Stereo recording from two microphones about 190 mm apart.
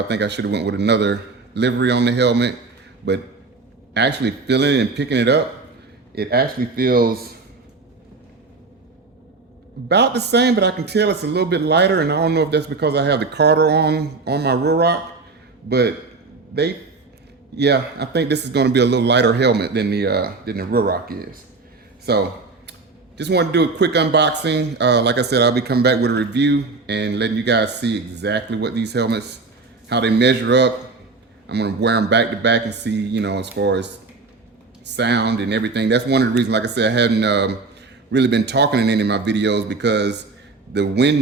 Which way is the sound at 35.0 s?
65° right (ahead or behind).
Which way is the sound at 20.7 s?
55° right (ahead or behind).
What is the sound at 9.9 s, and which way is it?
Speech, 60° right (ahead or behind).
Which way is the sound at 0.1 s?
65° right (ahead or behind).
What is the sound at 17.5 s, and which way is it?
Speech, 60° right (ahead or behind).